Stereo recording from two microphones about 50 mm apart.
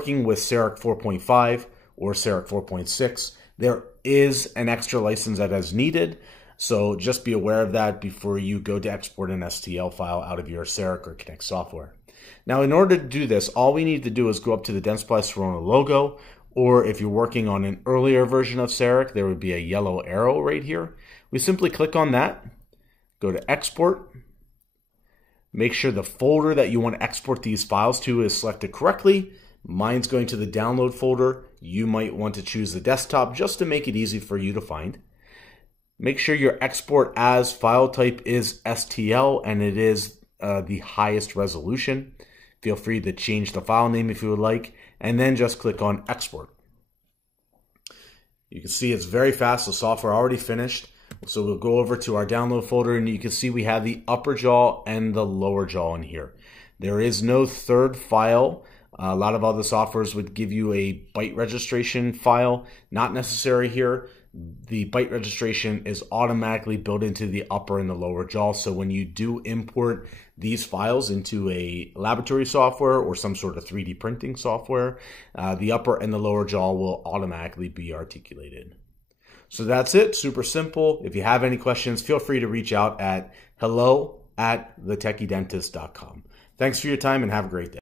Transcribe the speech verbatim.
working with C E R C four point five or C E R C four point six, there is an extra license that is needed. So just be aware of that before you go to export an S T L file out of your C E R C or Kinect software. Now, in order to do this, all we need to do is go up to the Dentsply Sirona logo, or if you're working on an earlier version of C E R C, there would be a yellow arrow right here. We simply click on that, go to export, make sure the folder that you want to export these files to is selected correctly. Mine's going to the download folder. You might want to choose the desktop just to make it easy for you to find. Make sure your export as file type is S T L and it is uh, the highest resolution. Feel free to change the file name if you would like, and then just click on export. You can see it's very fast. The software already finished. So we'll go over to our download folder, and you can see we have the upper jaw and the lower jaw in here. There is no third file. Uh, a lot of other softwares would give you a byte registration file. Not necessary here. The byte registration is automatically built into the upper and the lower jaw. So when you do import these files into a laboratory software or some sort of three D printing software, uh, the upper and the lower jaw will automatically be articulated. So that's it, super simple. If you have any questions, feel free to reach out at hello at the techie dentist dot com. Thanks for your time and have a great day.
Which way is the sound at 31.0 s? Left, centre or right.
Left.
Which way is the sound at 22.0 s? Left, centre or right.
Centre.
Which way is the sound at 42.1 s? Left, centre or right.
Left.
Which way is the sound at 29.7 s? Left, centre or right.
Left.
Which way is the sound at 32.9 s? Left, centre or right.
Left.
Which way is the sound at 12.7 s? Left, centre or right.
Left.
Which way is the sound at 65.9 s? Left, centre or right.
Left.